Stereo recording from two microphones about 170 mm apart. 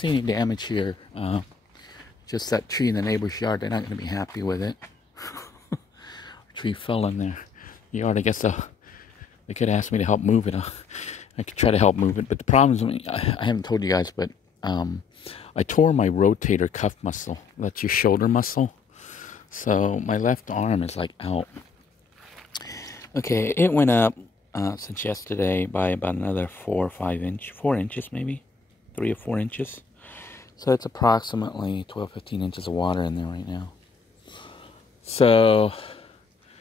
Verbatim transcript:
See any damage here. Uh, just that tree in the neighbor's yard, they're not going to be happy with it. A tree fell in their yard. I guess uh, they could ask me to help move it. Uh, I could try to help move it. But the problem is, I, I haven't told you guys, but um, I tore my rotator cuff muscle. That's your shoulder muscle. So my left arm is like out. Okay, it went up uh, since yesterday by about another four or five inch, four inches maybe, three or four inches. So it's approximately twelve, fifteen inches of water in there right now. So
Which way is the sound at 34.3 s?
30° left (ahead or behind).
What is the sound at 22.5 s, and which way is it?
Speech, 20° left (ahead or behind).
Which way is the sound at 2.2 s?
20° left (ahead or behind).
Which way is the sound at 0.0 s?
25° left (ahead or behind).